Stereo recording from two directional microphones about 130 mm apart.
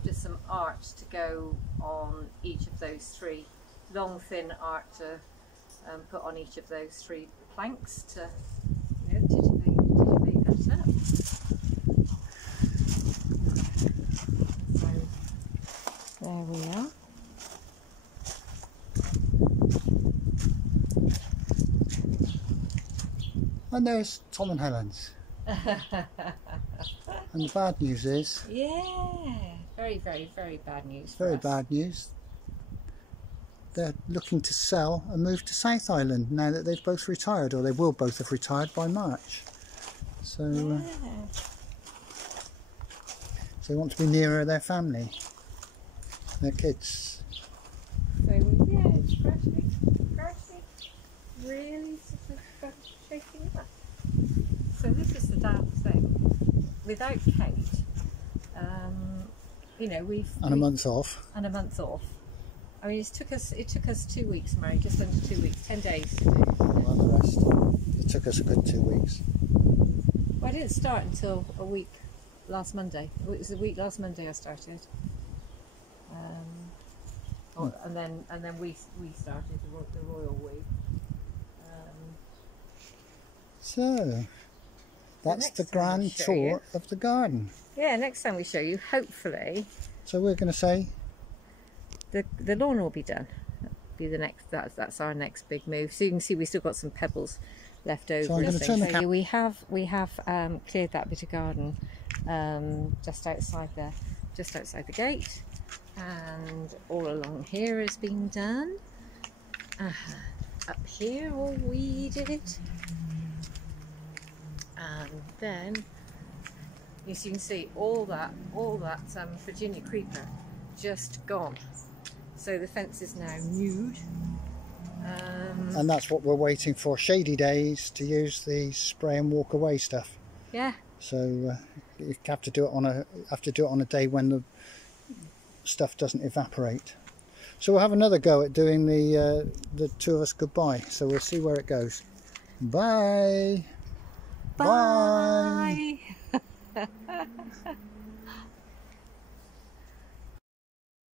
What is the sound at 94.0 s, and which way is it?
A woman's voice, 30° left (ahead or behind).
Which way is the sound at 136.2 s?
30° left (ahead or behind).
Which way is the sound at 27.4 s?
10° right (ahead or behind).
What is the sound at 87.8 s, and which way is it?
A woman's voice, 15° left (ahead or behind).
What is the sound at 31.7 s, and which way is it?
Speech, 10° right (ahead or behind).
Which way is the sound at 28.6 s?
65° right (ahead or behind).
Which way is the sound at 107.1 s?
5° right (ahead or behind).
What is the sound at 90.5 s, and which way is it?
Speech, 30° left (ahead or behind).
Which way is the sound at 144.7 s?
5° right (ahead or behind).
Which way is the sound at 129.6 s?
30° left (ahead or behind).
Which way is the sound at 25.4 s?
45° right (ahead or behind).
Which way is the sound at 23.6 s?
5° right (ahead or behind).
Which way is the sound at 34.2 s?
20° left (ahead or behind).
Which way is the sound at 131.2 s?
25° left (ahead or behind).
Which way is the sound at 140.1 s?
25° left (ahead or behind).